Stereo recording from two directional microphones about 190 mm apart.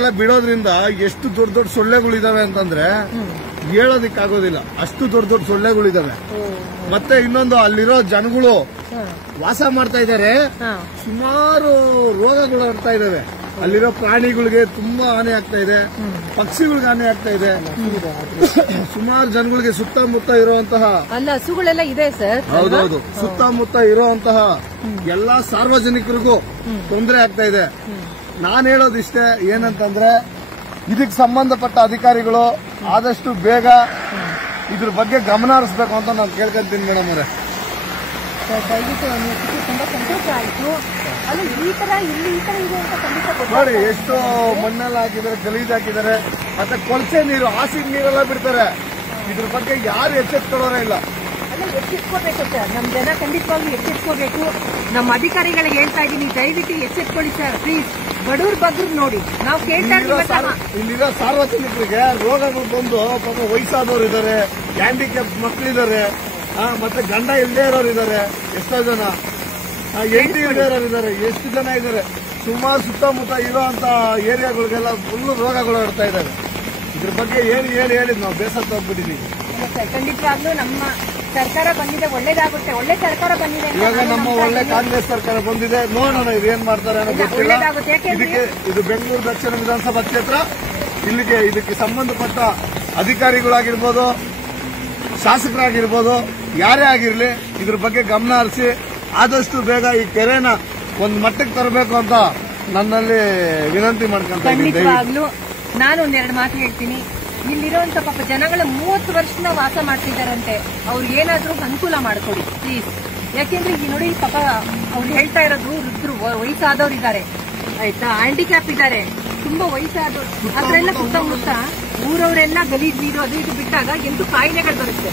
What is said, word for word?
ಬಿಡೋದ್ರಿಂದ ಎಷ್ಟು ದೊಡ್ಡ ದೊಡ್ಡ ಸೊಳ್ಳೆಗಳಿದಾವೆ ಅಂತಂದ್ರೆ ಹೇಳೋದಿಕ್ಕಾಗೋದಿಲ್ಲ, ಅಷ್ಟು ದೊಡ್ಡ ದೊಡ್ಡ ಸೊಳ್ಳೆಗಳಿದಾವೆ. ಮತ್ತೆ ಇನ್ನೊಂದು ಅಲ್ಲಿರೋ ಜನಗಳು ವಾಸ ಮಾಡ್ತಾ ಇದಾರೆ, ಸುಮಾರು ರೋಗಗಳು ಹರಡ್ತಾ ಇದಾವೆ. ಅಲ್ಲಿರೋ ಪ್ರಾಣಿಗಳಿಗೆ ತುಂಬಾ ಹಾನಿ ಆಗ್ತಾ ಇದೆ, ಪಕ್ಷಿಗಳಿಗೆ ಹಾನಿ ಆಗ್ತಾ ಇದೆ, ಸುಮಾರು ಜನಗಳಿಗೆ ಸುತ್ತಮುತ್ತ ಇರುವಂತಹ ಅಲ್ಲ ಹಸುಗಳೆಲ್ಲ ಇದೆ ಸರ್. ಹೌದೌದು, ಸುತ್ತಮುತ್ತ ಇರುವಂತಹ ಎಲ್ಲಾ ಸಾರ್ವಜನಿಕರಿಗೂ ತೊಂದರೆ ಆಗ್ತಾ ಇದೆ. ನಾನ್ ಹೇಳೋದಿಷ್ಟೇ ಏನಂತಂದ್ರೆ, ಇದಕ್ಕೆ ಸಂಬಂಧಪಟ್ಟ ಅಧಿಕಾರಿಗಳು ಆದಷ್ಟು ಬೇಗ ಇದ್ರ ಬಗ್ಗೆ ಗಮನ ಹರಿಸಬೇಕು ಅಂತ ನಾನು ಕೇಳ್ಕೊಂತೀನಿ ಮೇಡಮ್ ಅವರೇ. ದಯವಿಟ್ಟು ತುಂಬಾ ಸಂತೋಷ ಆಯ್ತು. ಅಲ್ಲಿ ಈ ತರ ಇಲ್ಲಿ ಈ ತರ ಇದೆ ಅಂತ ಖಂಡಿತ ನೋಡಿ. ಎಷ್ಟು ಮಣ್ಣೆಲ್ಲ ಹಾಕಿದ್ದಾರೆ, ಗಲೀಜ್ ಹಾಕಿದ್ದಾರೆ, ಮತ್ತೆ ಕೊಳಚೆ ನೀರು, ಆಸಿಡ್ ನೀರೆಲ್ಲ ಬಿಡ್ತಾರೆ. ಇದ್ರ ಬಗ್ಗೆ ಯಾರು ಎಚ್ಚೆತ್ಕೊಳ್ಳೋರೇ ಇಲ್ಲ. ಅಲ್ಲ ಎಚ್ಚೆತ್ಕೋಬೇಕು ಸರ್, ನಮ್ ಜನ ಖಂಡಿತವಾಗ್ಲೂ ಎಚ್ಚೆತ್ಕೋಬೇಕು. ನಮ್ಮ ಅಧಿಕಾರಿಗಳಿಗೆ ಹೇಳ್ತಾ ಇದೀನಿ, ದಯವಿಟ್ಟು ಎಚ್ಚೆತ್ಕೊಳ್ಳಿ ಸರ್ ಪ್ಲೀಸ್. ಬಡವ್ರ ಬಗ್ಗೆ ನೋಡಿ, ನಾವು ಕೇಳ್ತಾ ಇಲ್ಲಿರೋ ಸಾರ್ವಜನಿಕರಿಗೆ ರೋಗಗಳು ಬಂದು ಪಾಪ ವಯಸ್ಸಾದವರು ಇದ್ದಾರೆ, ಹ್ಯಾಂಡಿಕ್ಯಾಪ್ ಮಕ್ಕಳಿದ್ದಾರೆ, ಮತ್ತೆ ಗಂಡ ಇಲ್ಲದೆ ಇರೋರು ಇದ್ದಾರೆ, ಎಷ್ಟೋ ಜನ ಹೆಂಡತಿ ಇಲ್ಲದೆ ಇರೋರು ಇದ್ದಾರೆ, ಎಷ್ಟು ಜನ ಇದ್ದಾರೆ. ಸುಮಾರು ಸುತ್ತಮುತ್ತ ಇರೋಂತ ಏರಿಯಾಗಳಿಗೆಲ್ಲ ಫುಲ್ ರೋಗಗಳು ಹರಡ್ತಾ ಇದ್ದಾರೆ. ಇದ್ರ ಬಗ್ಗೆ ಏನು ಹೇಳಿ ಹೇಳಿ ನಾವು ಬೇಸತ್ತ ಹೋಗ್ಬಿಟ್ಟಿದ್ದೀವಿ. ಖಂಡಿತವಾಗ್ಲೂ ನಮ್ಮ ಸರ್ಕಾರ ಬಂದಿದೆ, ಒಳ್ಳೇದಾಗುತ್ತೆ. ಒಳ್ಳೆ ಸರ್ಕಾರ ಬಂದಿದೆ ಇವಾಗ, ನಮ್ಮ ಒಳ್ಳೆ ಕಾಂಗ್ರೆಸ್ ಸರ್ಕಾರ ಬಂದಿದೆ. ನೋಡೋಣ ಇದು ಏನ್ ಮಾಡ್ತಾರೆ ಅನ್ನೋ ಗೊತ್ತಿಲ್ಲ. ಇದಕ್ಕೆ ಇದು ಬೆಂಗಳೂರು ದಕ್ಷಿಣ ವಿಧಾನಸಭಾ ಕ್ಷೇತ್ರ. ಇಲ್ಲಿಗೆ ಇದಕ್ಕೆ ಸಂಬಂಧಪಟ್ಟ ಅಧಿಕಾರಿಗಳಾಗಿರ್ಬೋದು, ಶಾಸಕರಾಗಿರ್ಬೋದು, ಯಾರೇ ಆಗಿರ್ಲಿ ಇದ್ರ ಬಗ್ಗೆ ಗಮನ ಹರಿಸಿ ಆದಷ್ಟು ಬೇಗ ಈ ಕೆರೆನ ಒಂದ್ ಮಟ್ಟಕ್ಕೆ ತರಬೇಕು ಅಂತ ನನ್ನಲ್ಲಿ ವಿನಂತಿ ಮಾಡ್ಕೊಂತ ಇದ್ದೀನಿ. ನಾನು ಒಂದೆರಡು ಮಾತು ಹೇಳ್ತೀನಿ. ಇಲ್ಲಿರುವಂತ ಪಾಪ ಜನಗಳ ಮೂವತ್ತು ವರ್ಷದ ವಾಸ ಮಾಡ್ತಿದ್ದಾರಂತೆ, ಅವ್ರಿಗೆ ಏನಾದ್ರೂ ಅನುಕೂಲ ಮಾಡ್ಕೊಡಿ ಪ್ಲೀಸ್. ಯಾಕೆಂದ್ರೆ ಈಗ ನೋಡಿ ಪಾಪ ಅವ್ರು ಹೇಳ್ತಾ ಇರೋದು ವೃದ್ಧರು, ವಯಸ್ಸಾದವ್ರು ಇದ್ದಾರೆ, ಆಯ್ತಾ, ಹ್ಯಾಂಡಿಕ್ಯಾಪ್ ಇದ್ದಾರೆ, ತುಂಬಾ ವಯಸ್ಸಾದವ್ರು. ಅದ್ರೆಲ್ಲ ಸುತ್ತಮುತ್ತ ಊರವರೆಲ್ಲ ಗಲೀಜ್ ನೀರು ಅದು ಇದು ಬಿಟ್ಟಾಗ ಎಂಟು ಕಾಯಿಲೆಗಳು ಬರುತ್ತೆ.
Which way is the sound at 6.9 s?
70° right (ahead or behind).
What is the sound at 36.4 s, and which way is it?
Speech, 50° right (ahead or behind).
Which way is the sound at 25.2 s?
75° right (ahead or behind).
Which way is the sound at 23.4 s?
55° right (ahead or behind).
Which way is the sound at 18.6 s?
85° right.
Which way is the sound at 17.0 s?
90° right.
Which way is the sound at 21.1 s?
Centre (ahead or behind).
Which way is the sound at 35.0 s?
10° right (ahead or behind).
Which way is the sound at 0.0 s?
90° right.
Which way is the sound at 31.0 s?
Centre (ahead or behind).